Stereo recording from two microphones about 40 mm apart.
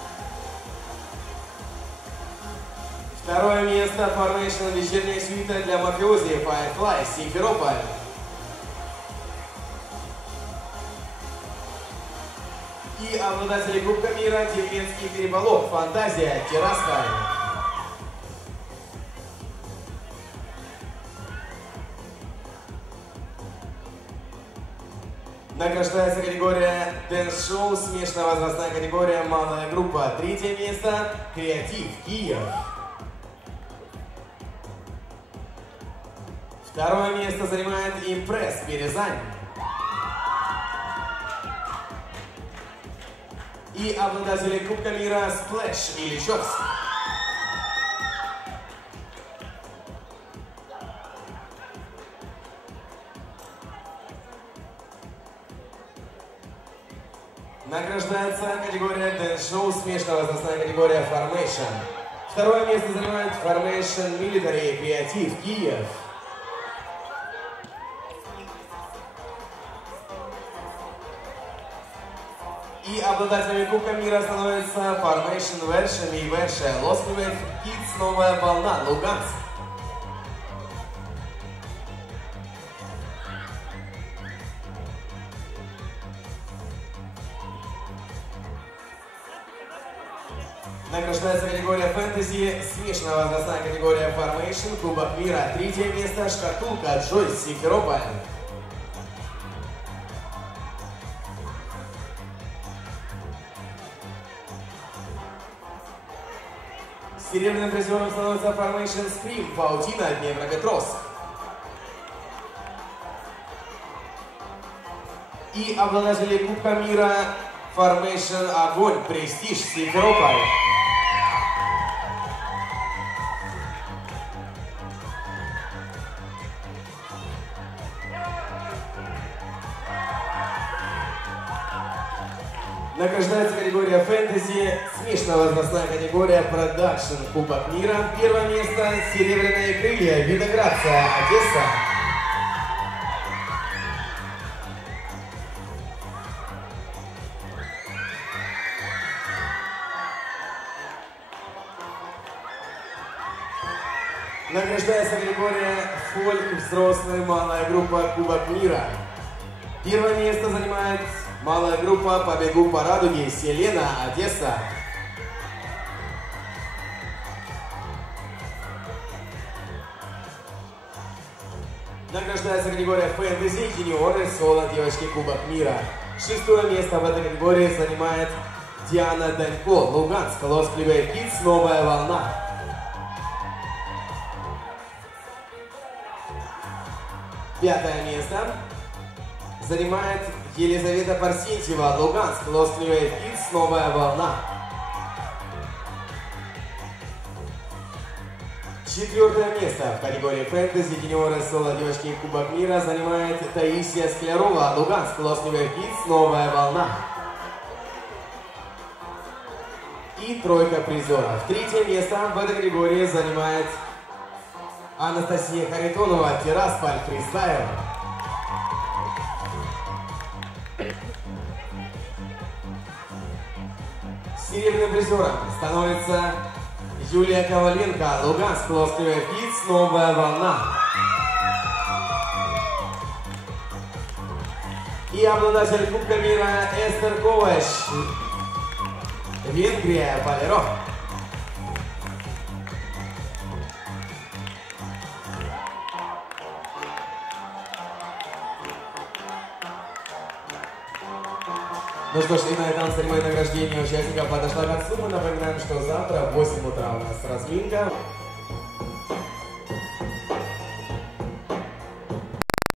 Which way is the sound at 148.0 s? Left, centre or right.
Centre.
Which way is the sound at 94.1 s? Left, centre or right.
Centre.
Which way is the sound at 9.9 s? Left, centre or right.
Centre.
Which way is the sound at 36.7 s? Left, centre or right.
Centre.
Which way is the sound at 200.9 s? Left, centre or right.
Centre.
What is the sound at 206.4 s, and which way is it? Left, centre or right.
Speech, centre.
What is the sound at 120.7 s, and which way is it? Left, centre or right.
Music, centre.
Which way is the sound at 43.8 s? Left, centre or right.
Centre.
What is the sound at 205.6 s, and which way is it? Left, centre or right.
A man's voice, centre.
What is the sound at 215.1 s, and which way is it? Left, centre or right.
Speech, centre.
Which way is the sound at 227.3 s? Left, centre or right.
Centre.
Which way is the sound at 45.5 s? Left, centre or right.
Centre.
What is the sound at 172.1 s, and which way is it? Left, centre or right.
A man's voice, centre.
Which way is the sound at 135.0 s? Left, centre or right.
Centre.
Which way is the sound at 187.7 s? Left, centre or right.
Centre.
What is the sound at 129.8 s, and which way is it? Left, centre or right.
Music, centre.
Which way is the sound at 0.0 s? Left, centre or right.
Centre.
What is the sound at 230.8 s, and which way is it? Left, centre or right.
Music, left.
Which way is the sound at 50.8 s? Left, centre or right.
Centre.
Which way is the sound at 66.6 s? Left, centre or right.
Centre.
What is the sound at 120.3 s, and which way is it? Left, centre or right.
Speech, centre.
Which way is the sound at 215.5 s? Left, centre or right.
Centre.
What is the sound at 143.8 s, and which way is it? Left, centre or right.
Music, centre.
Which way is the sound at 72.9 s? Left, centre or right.
Centre.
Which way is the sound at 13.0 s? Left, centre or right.
Centre.